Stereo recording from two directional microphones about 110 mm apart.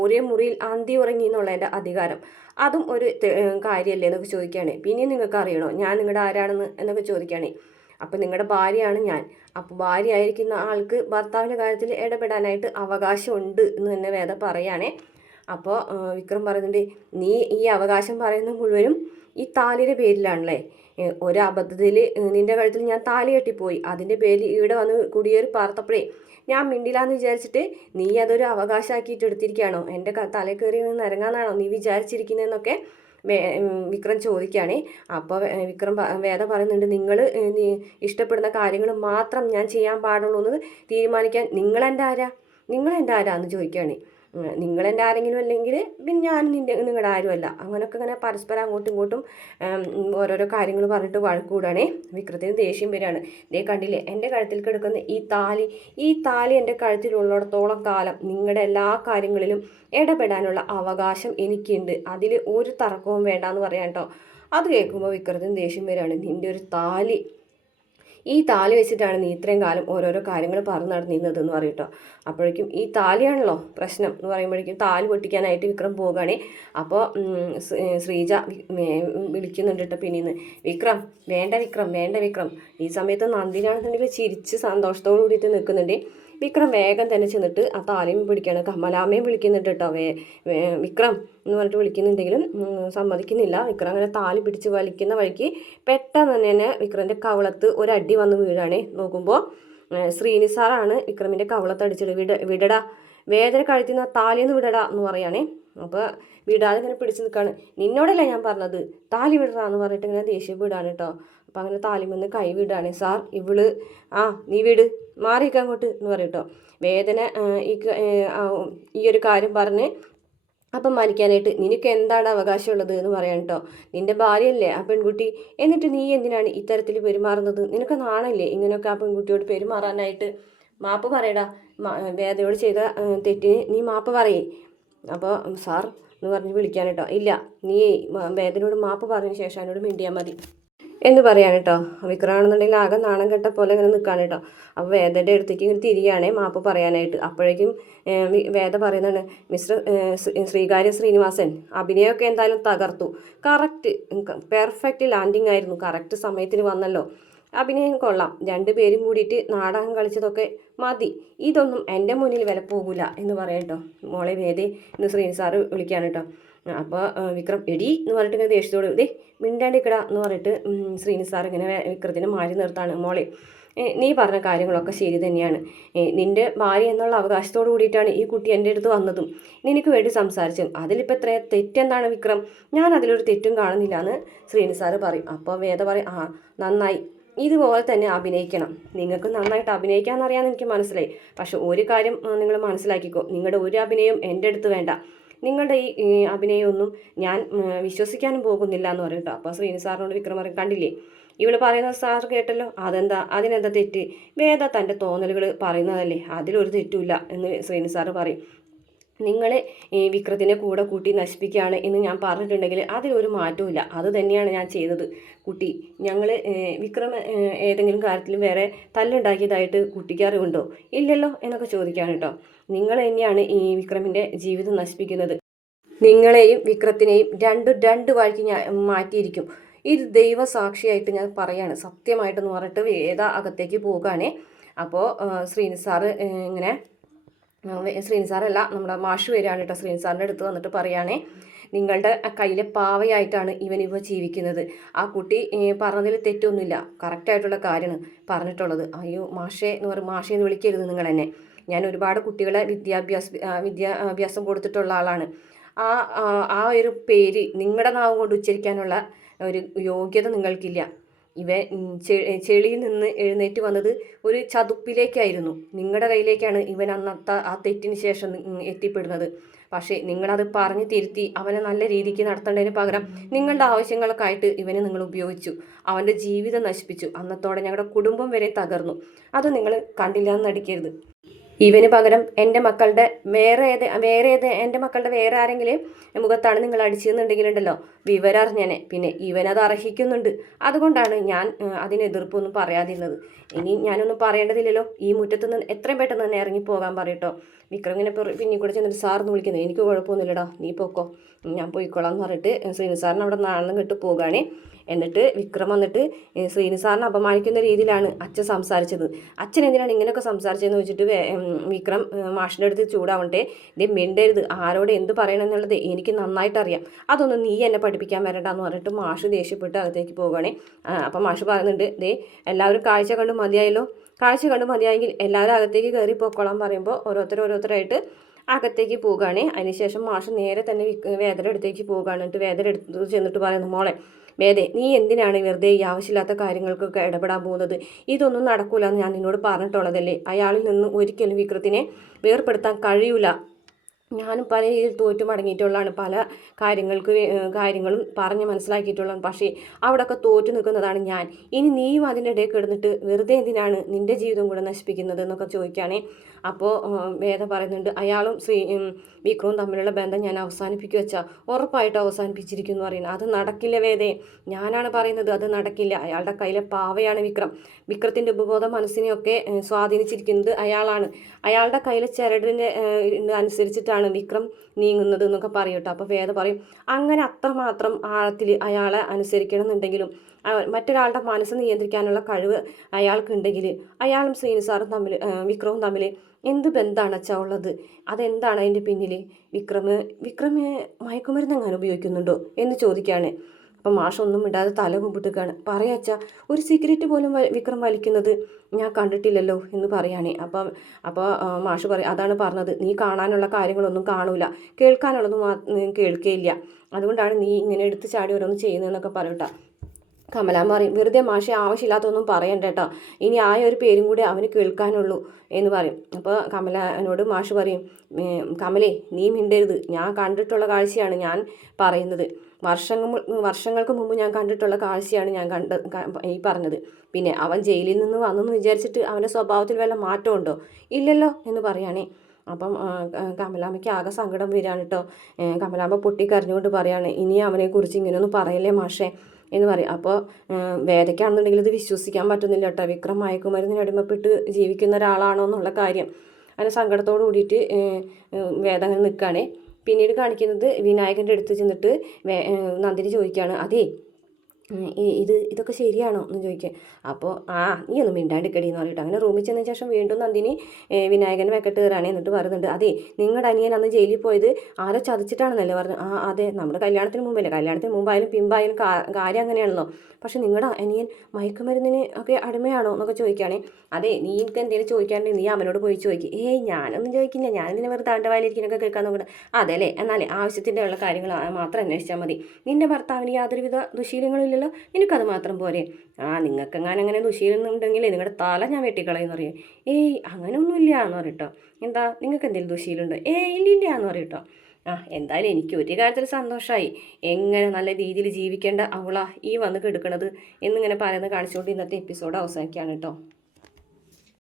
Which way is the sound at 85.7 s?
20° right (ahead or behind).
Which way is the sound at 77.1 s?
10° right (ahead or behind).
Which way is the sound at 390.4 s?
25° right (ahead or behind).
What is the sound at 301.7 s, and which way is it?
Speech, 40° right (ahead or behind).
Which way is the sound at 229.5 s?
20° right (ahead or behind).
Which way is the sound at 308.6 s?
20° right (ahead or behind).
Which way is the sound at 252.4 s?
20° right (ahead or behind).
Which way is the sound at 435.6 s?
30° right (ahead or behind).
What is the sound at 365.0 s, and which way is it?
A woman's voice, 20° right (ahead or behind).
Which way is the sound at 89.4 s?
35° right (ahead or behind).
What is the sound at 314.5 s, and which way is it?
A woman's voice, 20° right (ahead or behind).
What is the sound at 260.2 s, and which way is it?
A woman's voice, 20° right (ahead or behind).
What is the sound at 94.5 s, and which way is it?
Speech, 10° right (ahead or behind).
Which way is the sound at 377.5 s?
20° right (ahead or behind).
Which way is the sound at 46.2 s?
20° right (ahead or behind).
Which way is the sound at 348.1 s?
15° right (ahead or behind).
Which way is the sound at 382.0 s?
20° right (ahead or behind).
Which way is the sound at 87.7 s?
25° right (ahead or behind).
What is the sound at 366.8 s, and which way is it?
A woman's voice, 20° right (ahead or behind).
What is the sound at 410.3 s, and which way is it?
A woman's voice, 25° right (ahead or behind).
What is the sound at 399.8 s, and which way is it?
A woman's voice, 25° right (ahead or behind).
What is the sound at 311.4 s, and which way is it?
A woman's voice, 5° right (ahead or behind).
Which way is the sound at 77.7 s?
25° right (ahead or behind).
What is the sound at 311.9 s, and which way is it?
A woman's voice, 20° right (ahead or behind).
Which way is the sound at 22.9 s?
25° right (ahead or behind).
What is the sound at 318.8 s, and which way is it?
A woman's voice, 20° right (ahead or behind).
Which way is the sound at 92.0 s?
35° right (ahead or behind).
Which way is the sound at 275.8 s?
20° right (ahead or behind).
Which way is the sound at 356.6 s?
15° right (ahead or behind).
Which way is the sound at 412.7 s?
20° right (ahead or behind).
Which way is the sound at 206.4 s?
15° right (ahead or behind).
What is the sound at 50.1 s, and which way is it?
A woman's voice, 15° right (ahead or behind).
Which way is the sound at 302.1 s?
20° right (ahead or behind).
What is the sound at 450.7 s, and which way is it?
Speech, 20° right (ahead or behind).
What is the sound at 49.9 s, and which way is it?
Speech, 5° right (ahead or behind).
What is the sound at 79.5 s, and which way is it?
Speech, 15° right (ahead or behind).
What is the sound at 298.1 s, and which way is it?
A woman's voice, 20° right (ahead or behind).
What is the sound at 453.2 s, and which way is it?
Speech, 25° right (ahead or behind).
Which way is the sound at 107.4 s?
20° right (ahead or behind).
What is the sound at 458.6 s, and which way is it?
A woman's voice, 25° right (ahead or behind).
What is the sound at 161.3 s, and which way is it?
A woman's voice, 20° right (ahead or behind).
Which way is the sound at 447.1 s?
20° right (ahead or behind).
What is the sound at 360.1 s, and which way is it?
A woman's voice, 20° right (ahead or behind).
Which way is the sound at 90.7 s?
25° right (ahead or behind).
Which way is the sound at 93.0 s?
20° right (ahead or behind).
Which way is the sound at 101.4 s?
15° right (ahead or behind).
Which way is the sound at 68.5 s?
20° right (ahead or behind).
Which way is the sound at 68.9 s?
20° right (ahead or behind).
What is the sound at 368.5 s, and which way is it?
A woman's voice, 15° right (ahead or behind).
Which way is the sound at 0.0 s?
25° right (ahead or behind).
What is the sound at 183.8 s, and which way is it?
A woman's voice, 20° right (ahead or behind).